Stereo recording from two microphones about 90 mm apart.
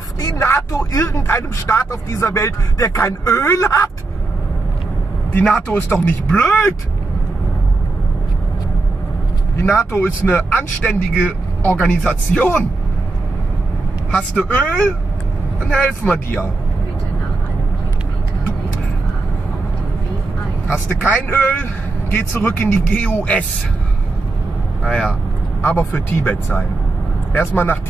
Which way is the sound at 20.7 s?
20° right (ahead or behind).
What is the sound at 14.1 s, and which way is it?
Speech, 15° left (ahead or behind).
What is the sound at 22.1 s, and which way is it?
Speech, 25° left (ahead or behind).